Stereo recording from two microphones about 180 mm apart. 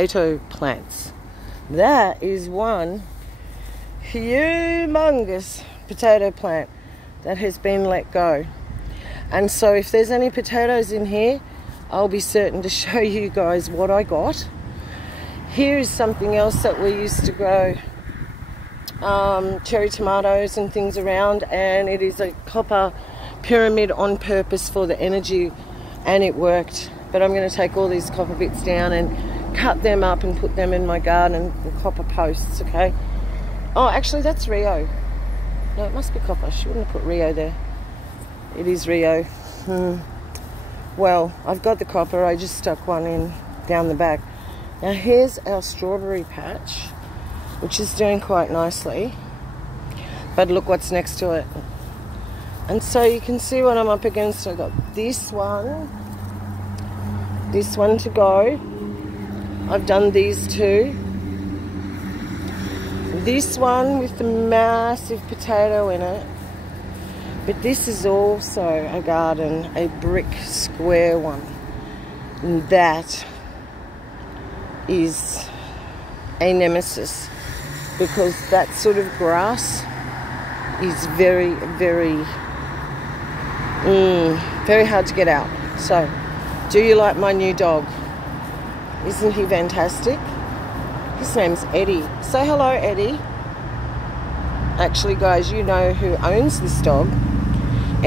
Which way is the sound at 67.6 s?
10° right (ahead or behind).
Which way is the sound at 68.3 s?
10° left (ahead or behind).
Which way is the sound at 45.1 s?
20° right (ahead or behind).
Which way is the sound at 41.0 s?
15° right (ahead or behind).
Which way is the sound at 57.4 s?
Centre (ahead or behind).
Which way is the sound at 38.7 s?
5° right (ahead or behind).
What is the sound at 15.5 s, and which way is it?
Speech, 5° right (ahead or behind).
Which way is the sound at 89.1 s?
Centre (ahead or behind).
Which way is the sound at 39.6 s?
15° right (ahead or behind).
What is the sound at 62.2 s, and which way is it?
Vehicle, 90° right.